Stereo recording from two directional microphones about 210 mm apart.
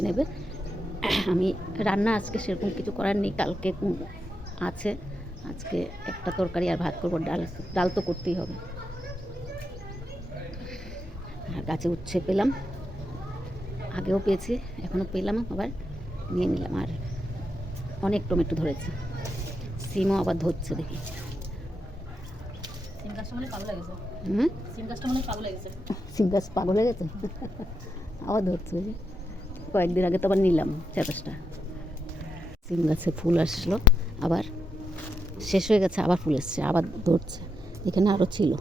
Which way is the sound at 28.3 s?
15° left (ahead or behind).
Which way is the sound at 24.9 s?
20° right (ahead or behind).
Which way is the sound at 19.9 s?
Centre (ahead or behind).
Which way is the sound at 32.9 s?
5° right (ahead or behind).